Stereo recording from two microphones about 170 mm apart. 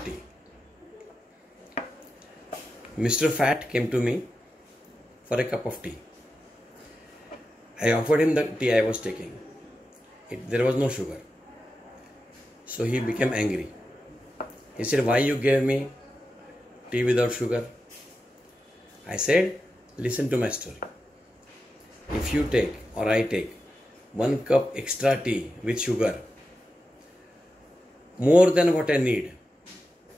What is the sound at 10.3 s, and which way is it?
Speech, 5° right (ahead or behind).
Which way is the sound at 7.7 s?
5° right (ahead or behind).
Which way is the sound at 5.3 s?
5° right (ahead or behind).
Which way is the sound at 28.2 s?
5° right (ahead or behind).